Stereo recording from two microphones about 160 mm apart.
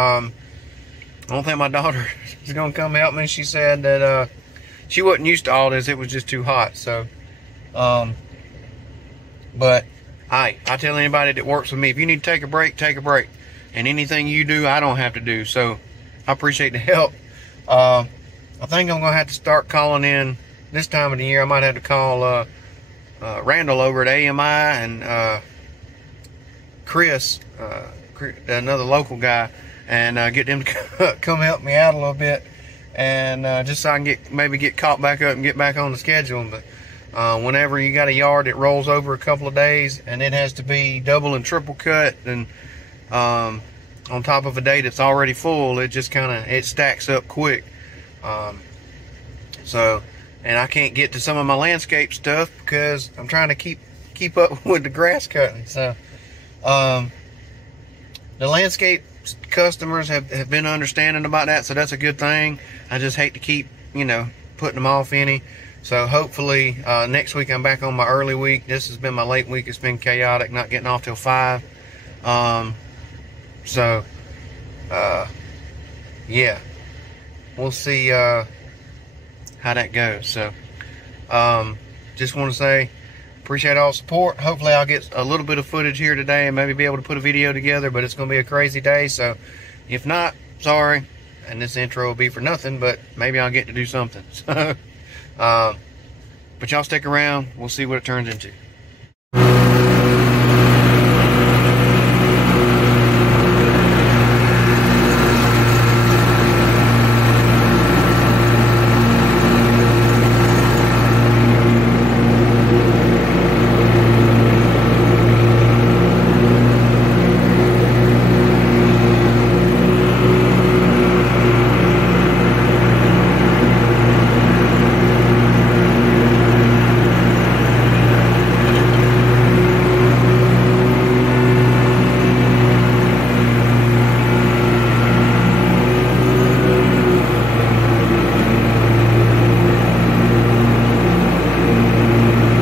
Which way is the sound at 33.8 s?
10° left (ahead or behind).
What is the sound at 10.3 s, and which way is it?
Speech, 15° left (ahead or behind).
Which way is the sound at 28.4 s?
15° left (ahead or behind).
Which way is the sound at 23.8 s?
10° left (ahead or behind).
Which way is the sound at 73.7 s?
15° left (ahead or behind).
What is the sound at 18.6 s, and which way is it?
Speech, 20° left (ahead or behind).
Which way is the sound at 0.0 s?
15° left (ahead or behind).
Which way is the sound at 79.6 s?
5° left (ahead or behind).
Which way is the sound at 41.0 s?
15° left (ahead or behind).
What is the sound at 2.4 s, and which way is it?
Speech, 20° left (ahead or behind).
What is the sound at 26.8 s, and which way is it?
A man's voice, 15° left (ahead or behind).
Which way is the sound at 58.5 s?
20° left (ahead or behind).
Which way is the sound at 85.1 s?
10° left (ahead or behind).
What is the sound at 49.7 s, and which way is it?
A man's voice, 20° left (ahead or behind).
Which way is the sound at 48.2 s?
15° left (ahead or behind).